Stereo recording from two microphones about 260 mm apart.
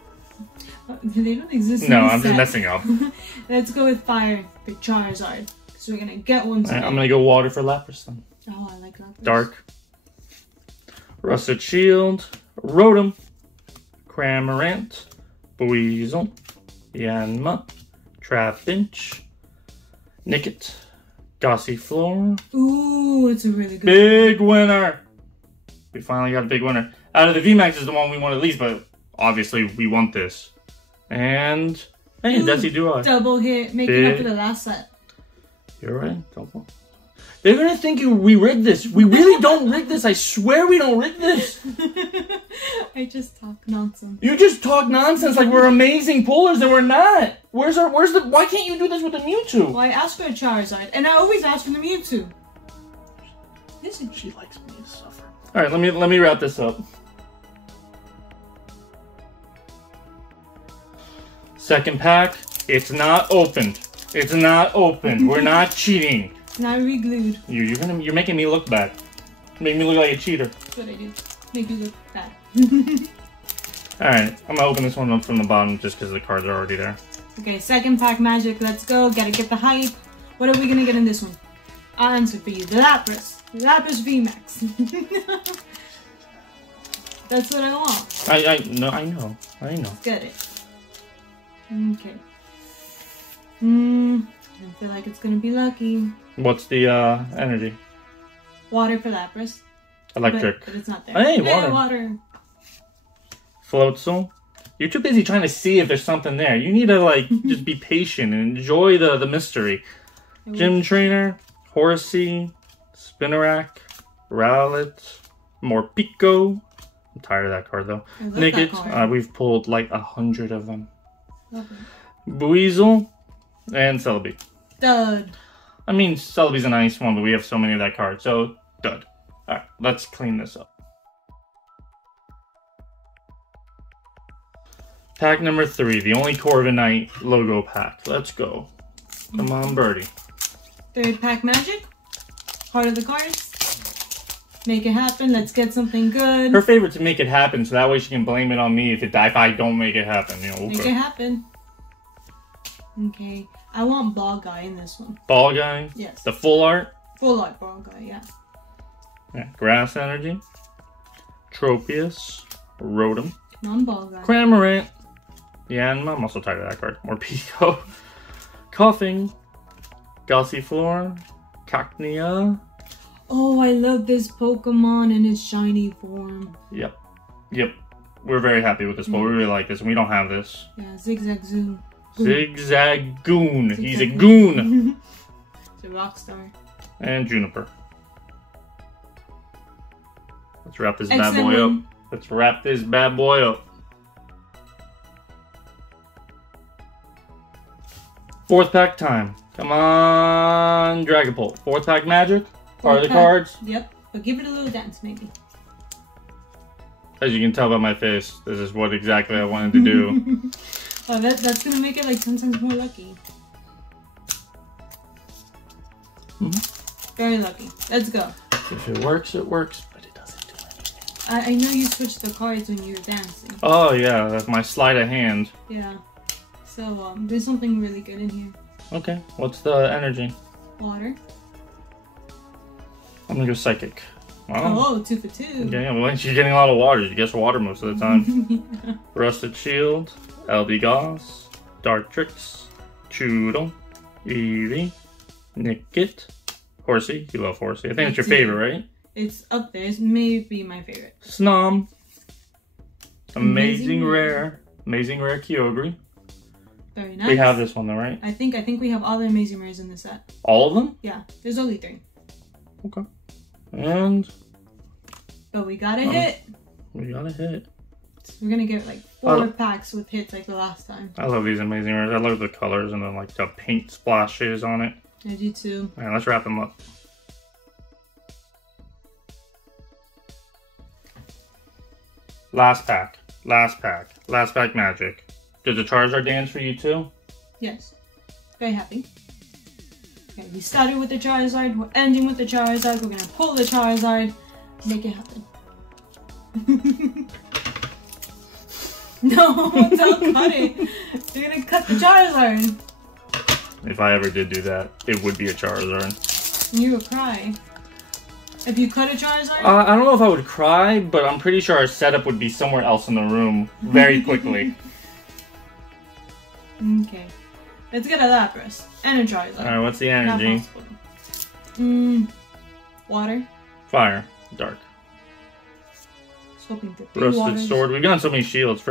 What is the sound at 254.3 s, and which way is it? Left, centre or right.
Speech, centre.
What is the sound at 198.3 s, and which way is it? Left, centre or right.
Speech, centre.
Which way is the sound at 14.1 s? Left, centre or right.
Centre.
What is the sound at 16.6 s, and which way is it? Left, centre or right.
Music, centre.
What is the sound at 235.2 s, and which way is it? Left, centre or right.
Speech, centre.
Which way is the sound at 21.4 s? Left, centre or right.
Centre.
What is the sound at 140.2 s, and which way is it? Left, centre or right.
Music, centre.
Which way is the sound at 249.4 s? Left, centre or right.
Right.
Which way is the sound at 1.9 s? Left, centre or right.
Centre.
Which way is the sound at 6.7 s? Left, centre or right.
Centre.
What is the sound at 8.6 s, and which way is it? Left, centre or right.
Speech, centre.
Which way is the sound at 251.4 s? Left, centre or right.
Centre.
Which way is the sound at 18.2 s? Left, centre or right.
Centre.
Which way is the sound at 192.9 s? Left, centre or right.
Centre.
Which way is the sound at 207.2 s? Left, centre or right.
Centre.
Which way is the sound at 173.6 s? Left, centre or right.
Right.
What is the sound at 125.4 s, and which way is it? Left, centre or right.
Speech, centre.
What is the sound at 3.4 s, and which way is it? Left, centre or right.
Speech, right.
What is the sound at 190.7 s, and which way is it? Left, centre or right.
Speech, centre.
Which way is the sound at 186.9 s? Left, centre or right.
Centre.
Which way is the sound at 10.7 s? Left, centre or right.
Centre.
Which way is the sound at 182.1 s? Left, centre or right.
Centre.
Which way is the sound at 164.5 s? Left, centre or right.
Centre.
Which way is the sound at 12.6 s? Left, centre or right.
Centre.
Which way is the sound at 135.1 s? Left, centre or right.
Centre.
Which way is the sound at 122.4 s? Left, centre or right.
Centre.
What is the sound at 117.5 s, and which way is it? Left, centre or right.
Speech, centre.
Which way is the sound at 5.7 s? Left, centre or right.
Centre.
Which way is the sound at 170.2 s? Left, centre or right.
Centre.